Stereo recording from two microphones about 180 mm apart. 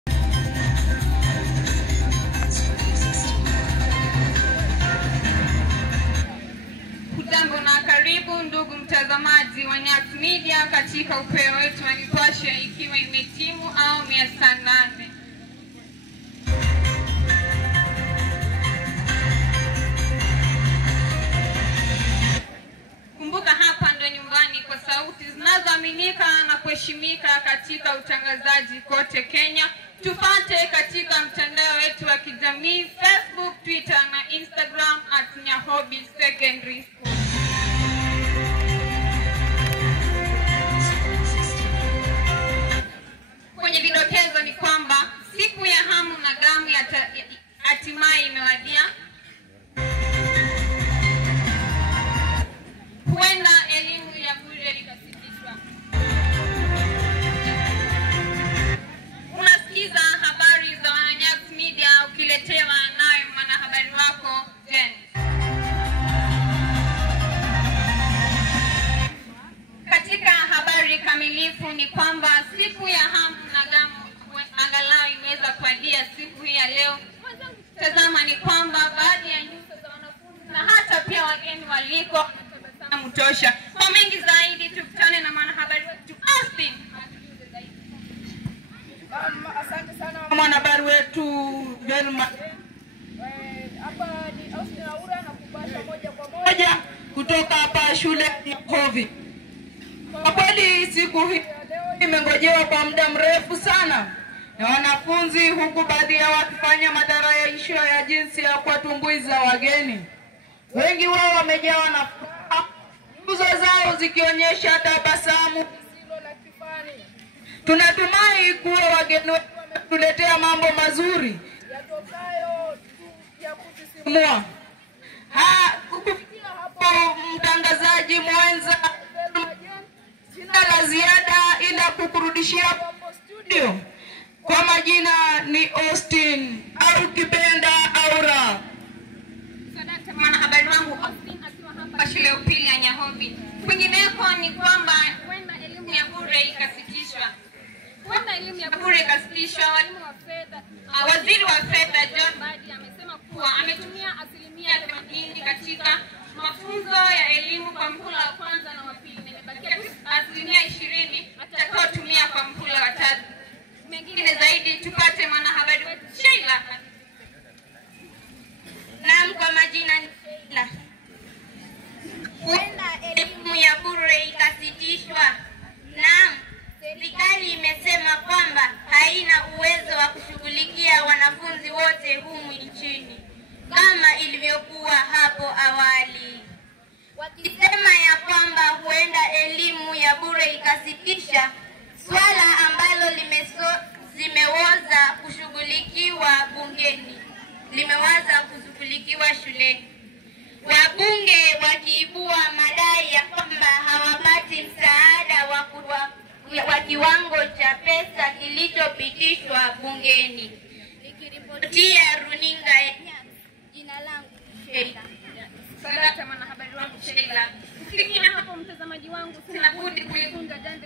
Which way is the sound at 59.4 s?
90° left.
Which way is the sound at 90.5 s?
35° left (ahead or behind).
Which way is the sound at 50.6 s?
30° left (ahead or behind).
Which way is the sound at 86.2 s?
75° left (ahead or behind).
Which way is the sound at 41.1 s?
35° left (ahead or behind).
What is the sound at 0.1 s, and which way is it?
Music, 40° left (ahead or behind).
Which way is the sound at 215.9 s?
45° left (ahead or behind).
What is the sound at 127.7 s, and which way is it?
Speech, 30° left (ahead or behind).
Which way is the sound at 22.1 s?
65° left (ahead or behind).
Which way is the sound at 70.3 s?
20° right (ahead or behind).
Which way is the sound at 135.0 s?
60° left (ahead or behind).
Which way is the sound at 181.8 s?
65° left (ahead or behind).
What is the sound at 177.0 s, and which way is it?
A woman's voice, 75° left (ahead or behind).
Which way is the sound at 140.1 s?
90° left.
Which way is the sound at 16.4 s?
70° left (ahead or behind).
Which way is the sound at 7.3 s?
60° left (ahead or behind).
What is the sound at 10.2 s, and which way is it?
A woman's voice, 65° left (ahead or behind).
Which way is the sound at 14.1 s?
70° left (ahead or behind).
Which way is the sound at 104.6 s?
75° left (ahead or behind).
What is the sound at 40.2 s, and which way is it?
Music, 60° left (ahead or behind).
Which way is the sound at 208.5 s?
30° left (ahead or behind).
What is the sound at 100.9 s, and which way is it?
A man's voice, 70° left (ahead or behind).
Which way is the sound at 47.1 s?
65° left (ahead or behind).